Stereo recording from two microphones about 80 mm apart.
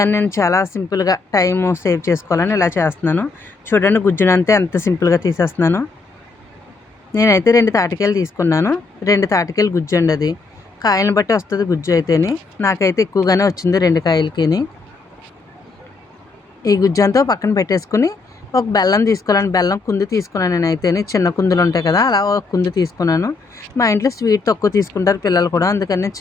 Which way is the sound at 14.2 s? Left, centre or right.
Left.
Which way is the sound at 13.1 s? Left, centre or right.
Left.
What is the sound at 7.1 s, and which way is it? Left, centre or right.
Speech, left.